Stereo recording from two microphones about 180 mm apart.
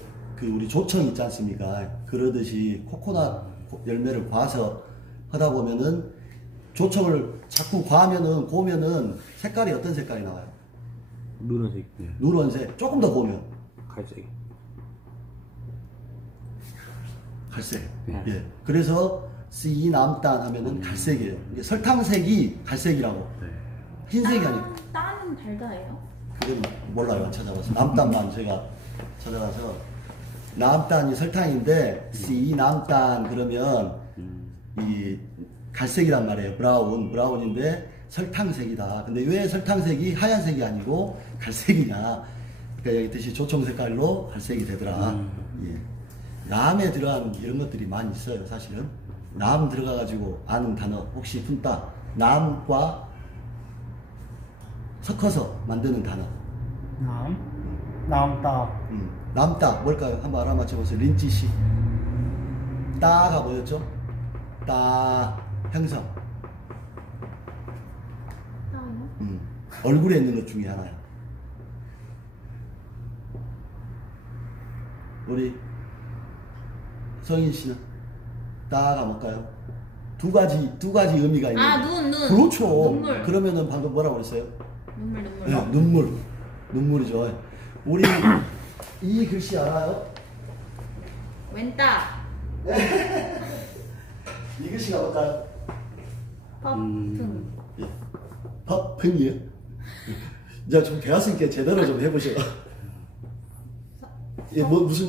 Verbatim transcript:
그 우리 조청 있지 않습니까? 그러듯이 코코넛 열매를 과서 하다 보면은 조청을 자꾸 과하면은 고면은 색깔이 어떤 색깔이 나와요? 누런색. 네. 누런색. 조금 더 고면 갈색. 갈색. 네. 예. 그래서 씨남단 하면은 음. 갈색이에요. 이게 설탕색이 갈색이라고. 네. 흰색이 아니고. 딴은 달다예요? 그건 몰라요. 찾아봐서. 남단만 제가 찾아가서 남단이 설탕인데 씨남단 그러면 음. 이 갈색이란 말이에요. 브라운, 브라운인데 설탕색이다. 근데 왜 설탕색이 하얀색이 아니고 갈색이냐? 그러니까 여기 뜻이 조청 색깔로 갈색이 되더라. 음. 예. 남에 들어간 이런 것들이 많이 있어요. 사실은 남 들어가가지고 아는 단어 혹시 푼다. 남과 섞어서 만드는 단어. 남, 남따. 음. 남따 뭘까요? 한번 알아맞혀보세요. 린찌 씨. 따가 뭐였죠? 따 형성. 음. 얼굴에 있는 것 중에 하나야. 우리 성인 씨는 따가 뭘까요? 두 가지 두 가지 의미가 있는. 아, 눈, 눈. 그렇죠. 눈물. 그러면은 방금 뭐라고 그랬어요? 눈물, 눈물. 네, 눈물. 눈물이죠. 우리 이 글씨 알아요? 웬따. 이 글씨가 뭘까요? 퍼풍. 음, 예. 퍼풍이요? 이제 좀 대학생께 제대로 좀 해보셔. 예, 뭐 무슨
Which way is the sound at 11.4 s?
15° right (ahead or behind).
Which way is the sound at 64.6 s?
65° right (ahead or behind).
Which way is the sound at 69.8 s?
60° right (ahead or behind).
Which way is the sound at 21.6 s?
60° right (ahead or behind).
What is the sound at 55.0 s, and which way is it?
A man's voice, 65° right (ahead or behind).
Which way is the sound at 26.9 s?
60° right (ahead or behind).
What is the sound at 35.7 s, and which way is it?
A man's voice, 65° right (ahead or behind).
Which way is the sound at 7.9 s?
65° right (ahead or behind).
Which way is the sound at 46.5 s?
65° right (ahead or behind).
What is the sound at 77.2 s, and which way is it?
A man's voice, 60° right (ahead or behind).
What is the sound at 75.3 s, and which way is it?
A man's voice, 60° right (ahead or behind).